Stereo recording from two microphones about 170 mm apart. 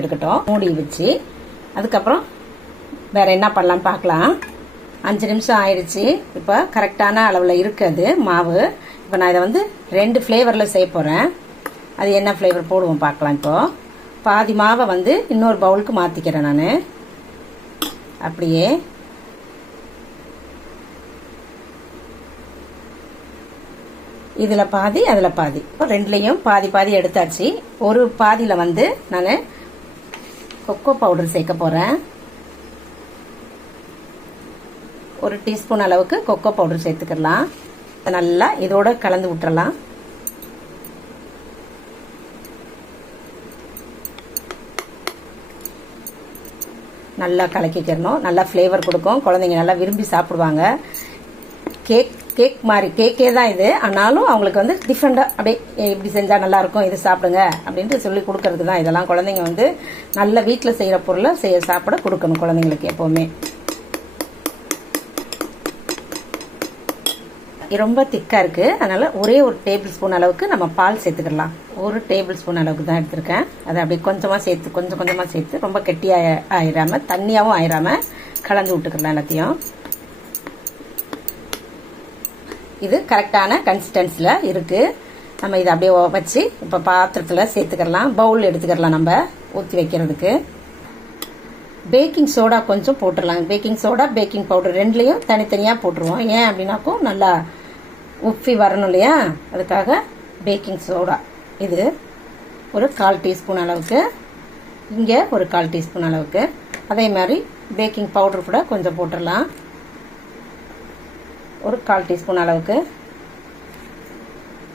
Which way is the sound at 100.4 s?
20° right (ahead or behind).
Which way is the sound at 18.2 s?
5° right (ahead or behind).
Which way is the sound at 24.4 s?
5° right (ahead or behind).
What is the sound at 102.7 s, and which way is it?
Speech, 15° right (ahead or behind).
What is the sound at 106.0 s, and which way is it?
Speech, 5° right (ahead or behind).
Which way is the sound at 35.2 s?
5° right (ahead or behind).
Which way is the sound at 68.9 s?
5° right (ahead or behind).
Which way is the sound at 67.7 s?
5° right (ahead or behind).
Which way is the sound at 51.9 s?
10° right (ahead or behind).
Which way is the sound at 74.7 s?
10° right (ahead or behind).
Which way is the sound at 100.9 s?
Centre (ahead or behind).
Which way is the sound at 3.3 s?
15° right (ahead or behind).